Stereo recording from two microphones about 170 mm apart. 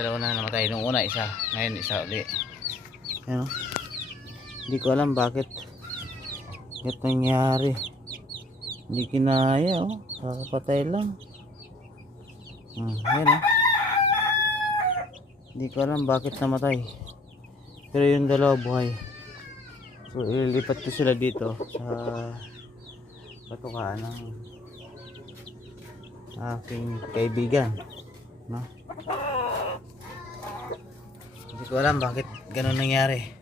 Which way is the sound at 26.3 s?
5° right (ahead or behind).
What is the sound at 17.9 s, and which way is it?
Speech, 5° left (ahead or behind).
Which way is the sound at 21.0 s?
10° left (ahead or behind).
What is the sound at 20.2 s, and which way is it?
Speech, 20° left (ahead or behind).